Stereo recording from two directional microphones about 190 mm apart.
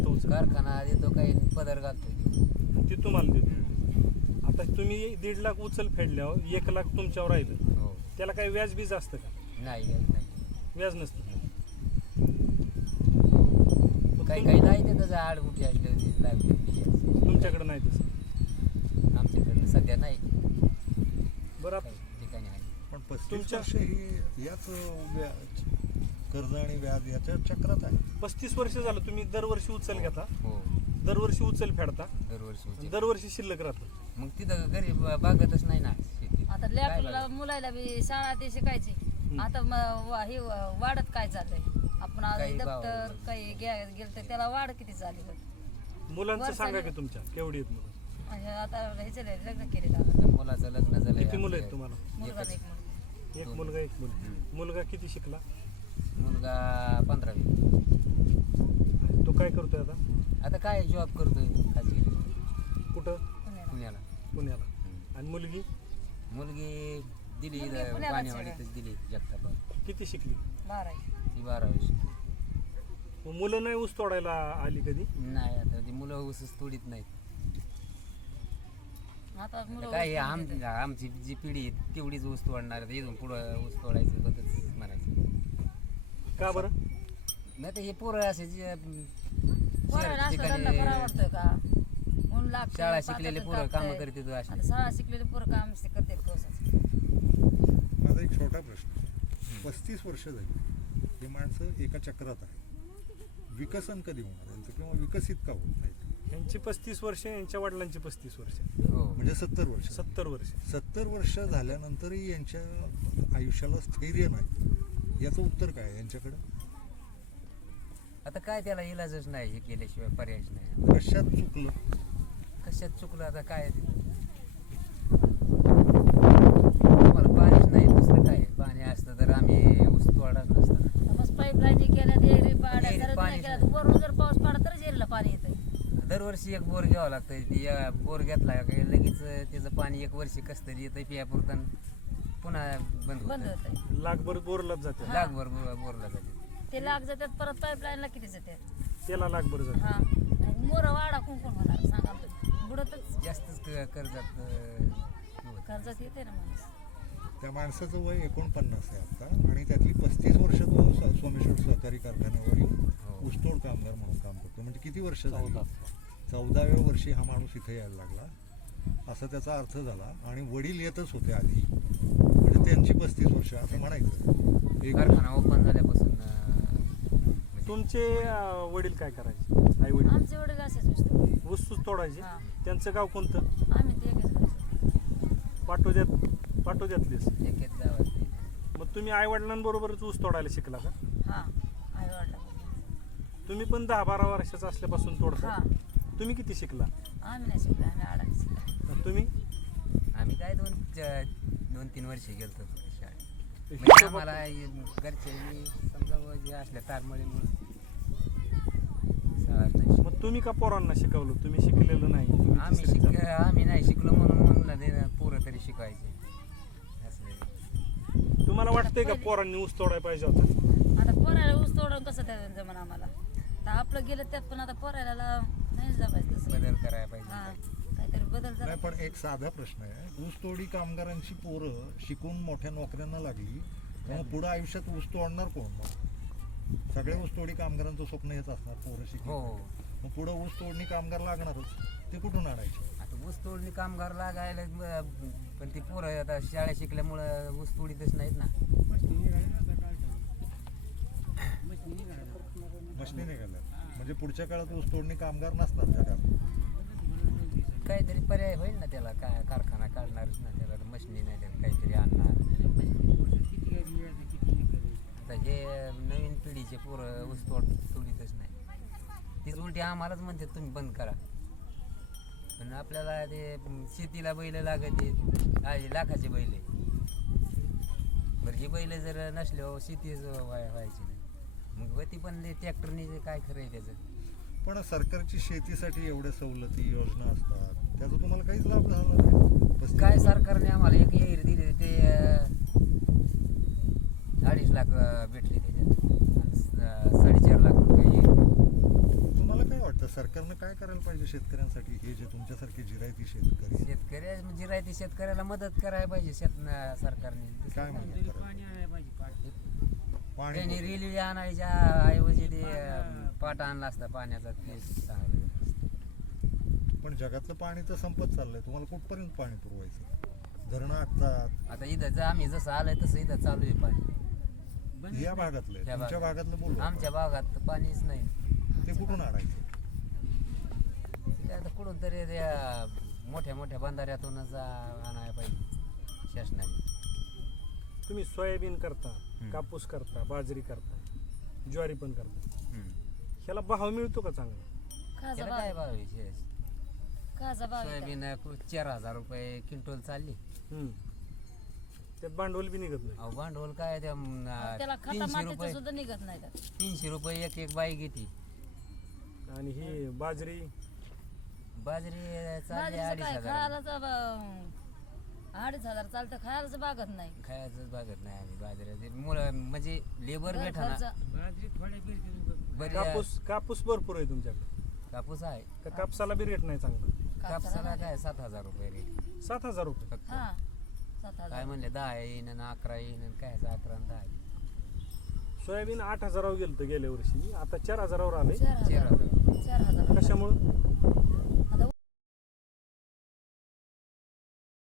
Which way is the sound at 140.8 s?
45° left (ahead or behind).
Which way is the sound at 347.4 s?
30° left (ahead or behind).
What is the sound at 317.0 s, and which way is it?
Speech, 60° left (ahead or behind).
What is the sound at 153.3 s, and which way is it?
Speech, 10° left (ahead or behind).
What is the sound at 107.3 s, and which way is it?
Speech, 25° right (ahead or behind).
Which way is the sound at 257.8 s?
10° left (ahead or behind).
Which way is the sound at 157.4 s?
55° left (ahead or behind).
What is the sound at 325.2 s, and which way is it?
Speech, 55° left (ahead or behind).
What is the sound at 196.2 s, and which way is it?
Speech, 20° right (ahead or behind).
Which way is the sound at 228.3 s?
30° left (ahead or behind).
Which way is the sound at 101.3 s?
65° left (ahead or behind).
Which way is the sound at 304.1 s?
10° left (ahead or behind).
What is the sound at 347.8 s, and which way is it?
Speech, 10° left (ahead or behind).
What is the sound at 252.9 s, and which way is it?
Speech, 60° left (ahead or behind).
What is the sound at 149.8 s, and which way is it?
Speech, 25° left (ahead or behind).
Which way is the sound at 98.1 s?
70° left (ahead or behind).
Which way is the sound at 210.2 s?
20° right (ahead or behind).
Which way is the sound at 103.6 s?
65° left (ahead or behind).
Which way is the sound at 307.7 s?
55° left (ahead or behind).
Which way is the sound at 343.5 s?
10° right (ahead or behind).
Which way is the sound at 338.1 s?
15° right (ahead or behind).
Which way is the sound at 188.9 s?
25° right (ahead or behind).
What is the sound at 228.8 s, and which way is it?
Speech, 55° left (ahead or behind).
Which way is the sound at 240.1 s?
55° left (ahead or behind).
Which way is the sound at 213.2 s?
10° left (ahead or behind).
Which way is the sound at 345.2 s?
30° left (ahead or behind).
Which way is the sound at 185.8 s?
20° right (ahead or behind).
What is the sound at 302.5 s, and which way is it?
Speech, 55° left (ahead or behind).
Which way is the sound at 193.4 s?
25° right (ahead or behind).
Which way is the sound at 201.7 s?
10° left (ahead or behind).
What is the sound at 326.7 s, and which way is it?
Speech, 10° left (ahead or behind).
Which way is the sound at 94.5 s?
30° left (ahead or behind).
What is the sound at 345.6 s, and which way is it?
Speech, 10° left (ahead or behind).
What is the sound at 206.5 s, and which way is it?
Speech, 10° left (ahead or behind).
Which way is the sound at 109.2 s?
55° left (ahead or behind).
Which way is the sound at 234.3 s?
55° left (ahead or behind).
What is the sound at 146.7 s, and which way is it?
Speech, 30° left (ahead or behind).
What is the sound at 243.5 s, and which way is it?
Speech, 10° left (ahead or behind).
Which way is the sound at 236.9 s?
50° left (ahead or behind).